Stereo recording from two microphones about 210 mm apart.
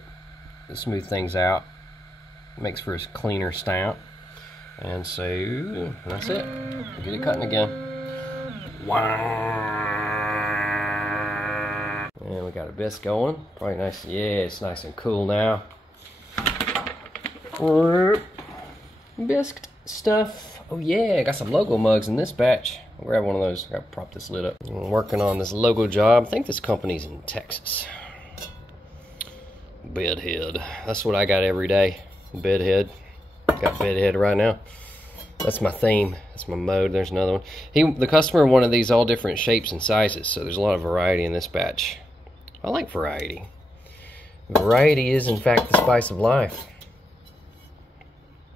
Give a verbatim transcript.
smooth things out. Makes for a cleaner stamp. And so that's it. We'll get it cutting again. And we got a bisque going. Probably nice. Yeah, it's nice and cool now. Bisque stuff. Oh yeah, I got some logo mugs in this batch. I'll grab one of those. I gotta prop this lid up. I'm working on this logo job. I think this company's in Texas. Bedhead. That's what I got every day. Bedhead. Got bedhead right now. That's my theme. That's my mode. There's another one. He, the customer wanted these all different shapes and sizes, so there's a lot of variety in this batch. I like variety. Variety is, in fact, the spice of life.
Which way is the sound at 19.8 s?
15° left (ahead or behind).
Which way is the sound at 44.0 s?
5° left (ahead or behind).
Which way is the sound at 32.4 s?
Centre (ahead or behind).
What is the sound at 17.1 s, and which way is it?
Bird, centre (ahead or behind).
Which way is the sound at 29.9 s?
5° left (ahead or behind).